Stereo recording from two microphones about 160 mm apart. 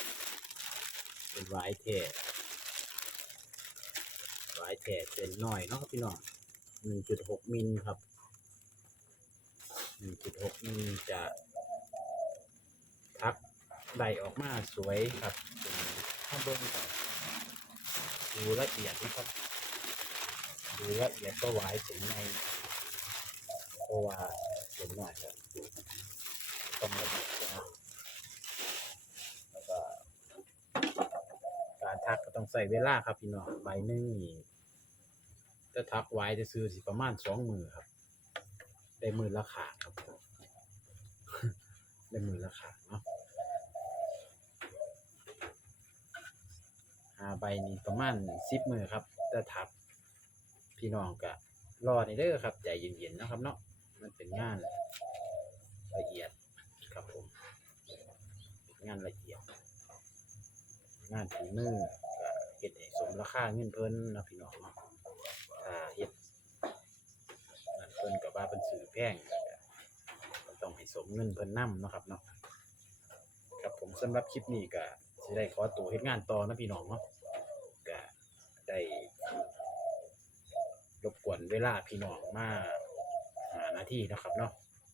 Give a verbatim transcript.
เป็นหวายแท้หวายแท้เส้นน้อยเนาะพี่น้อง หนึ่งจุดหก มิลครับ หนึ่งจุดหก มิลจะทักได้ออกมาสวยครับข้างบนก็ดูละเอียดนะครับดูละเอียดก็หวายถึงในเพราะว่าเส้นน้อยครับต้องละเอียดนะแล้วก็การทักก็ต้องใส่เวลาครับพี่น้องใบหนึ่งนี่ถ้าทักไว้จะซื้อสิประมาณสองมือครับได้มือละขาดครับได้มือละขาดเนาะหาใบนี้ประมาณสิบมือครับถ้าทักพี่น้องก็รอในเด้อครับใจเย็นๆนะครับเนาะมันเป็นงานละเอียดครับผมงานละเอียดงานฝีมือก็เฮ็ดให้สมราคาเงินเพิ่นนะพี่น้องเนาะถ้าเฮ็ดนั่นเพิ่นก็ว่าเพิ่นซื้อแพงก็ต้องให้สมเงินเพิ่นนำเนาะครับเนาะครับผมสำหรับคลิปนี้ก็สิได้ขอตัวเฮ็ดงานต่อนะพี่น้องเนาะก็ได้รบกวนเวลาพี่น้องมาหาหน้าที่นะครับเนาะ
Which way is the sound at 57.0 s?
10° left (ahead or behind).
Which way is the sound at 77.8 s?
10° left (ahead or behind).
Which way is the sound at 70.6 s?
10° left (ahead or behind).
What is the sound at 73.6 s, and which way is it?
Speech, 15° left (ahead or behind).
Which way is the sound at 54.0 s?
15° left (ahead or behind).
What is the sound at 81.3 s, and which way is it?
Speech, 10° left (ahead or behind).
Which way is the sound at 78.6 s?
10° left (ahead or behind).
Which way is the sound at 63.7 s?
5° left (ahead or behind).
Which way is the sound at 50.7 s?
5° left (ahead or behind).